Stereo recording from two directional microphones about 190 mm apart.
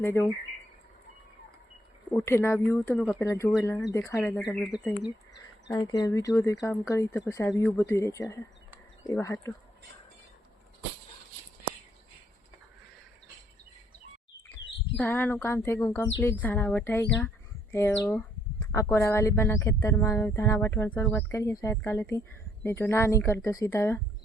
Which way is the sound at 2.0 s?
15° left (ahead or behind).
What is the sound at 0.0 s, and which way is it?
Speech, 10° left (ahead or behind).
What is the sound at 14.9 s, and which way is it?
Speech, 10° left (ahead or behind).